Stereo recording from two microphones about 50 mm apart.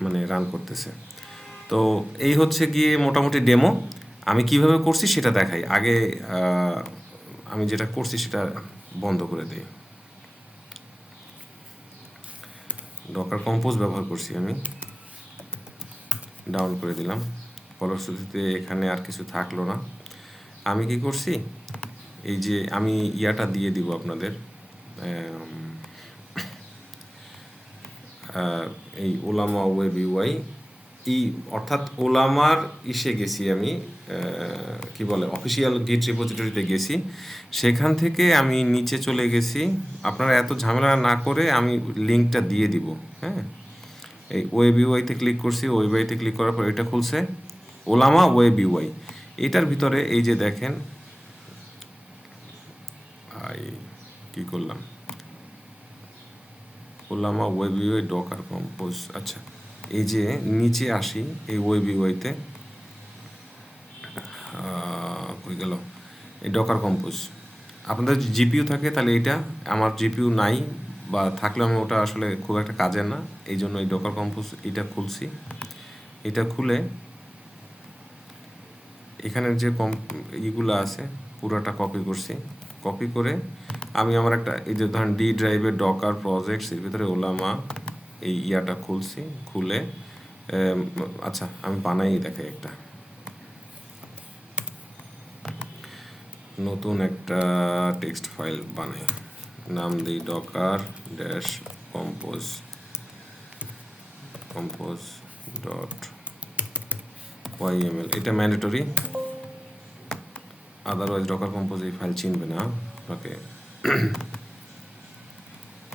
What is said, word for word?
মানে রান করতেছে। তো এই হচ্ছে গিয়ে মোটামুটি ডেমো। আমি কিভাবে করছি সেটা দেখাই। আগে আমি যেটা করছি সেটা বন্ধ করে দিই। ডকার কম্পোজ ব্যবহার করছি, আমি ডাউন করে দিলাম। ফলশ্রুতিতে এখানে আর কিছু থাকলো না। আমি কি করছি, এই যে আমি ইয়াটা দিয়ে দিব আপনাদের, এই ওলামা ওয়েব ইউআই ই, অর্থাৎ ওলামার ইসে গেছি আমি, কি বলে অফিসিয়াল গিট রিপোজিটরিতে গেছি। সেখান থেকে আমি নিচে চলে গেছি। আপনারা এত ঝামেলা না করে আমি লিঙ্কটা দিয়ে দিব। হ্যাঁ, এই ওয়েব ইউআইতে ক্লিক করছি। ওয়েব ইউআইতে ক্লিক করার পর এটা খুলছে ওলামা ওয়েব ইউআই। এটার ভিতরে এই যে দেখেন, কি করলাম, ওলামা ওয়েব ইউআই ডকার কম্পোজ। আচ্ছা, এই যে নিচে আসি, এই ওয়েব ইউআইতে কই গেল এই ডকার কম্পোজ। আপনাদের জিপিইউ থাকে তাহলে এইটা, আমার জিপিইউ নাই বা থাকলে আমি ওটা আসলে খুব একটা কাজের না, এই জন্য এই ডকার কম্পোজ এটা খুলছি। এটা খুলে এখানের যে কম ইগুলো আছে পুরোটা কপি করছি। কপি করে আমি আমার একটা এই যে ধরেন ডি ড্রাইভের ডকার প্রজেক্টস এর ভিতরে ওলামা এই ইয়াটা খুলছি। খুলে আচ্ছা আমি বানাই দেখাই একটা নতুন একটা টেক্সট ফাইল বানাই, নাম দিই Docker dash compose compose dot YML. এটা ম্যান্ডেটরি, আদারওয়াইজ ডকার কম্পোজ এই ফাইল চিনবে না আপনাকে।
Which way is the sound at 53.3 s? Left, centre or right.
Centre.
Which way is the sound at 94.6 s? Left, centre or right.
Right.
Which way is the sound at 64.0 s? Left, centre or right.
Centre.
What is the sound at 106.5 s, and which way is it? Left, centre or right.
Typing, right.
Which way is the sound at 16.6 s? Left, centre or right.
Centre.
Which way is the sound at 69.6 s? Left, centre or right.
Centre.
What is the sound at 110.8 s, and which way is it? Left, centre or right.
A man's voice, centre.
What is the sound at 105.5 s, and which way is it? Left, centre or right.
Speech, right.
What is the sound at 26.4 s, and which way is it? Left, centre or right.
Cat, centre.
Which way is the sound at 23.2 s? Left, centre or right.
Centre.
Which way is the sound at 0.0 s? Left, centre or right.
Centre.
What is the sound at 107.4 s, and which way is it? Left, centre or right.
Speech, centre.